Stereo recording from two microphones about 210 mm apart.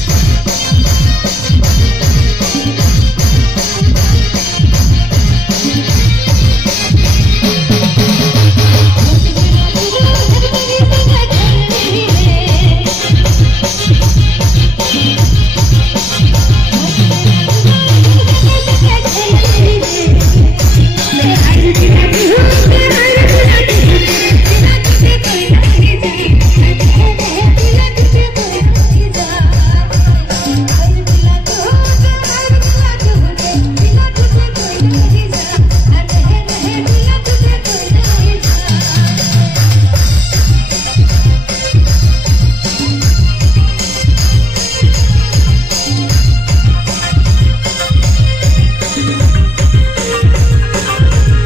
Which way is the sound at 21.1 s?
60° right (ahead or behind).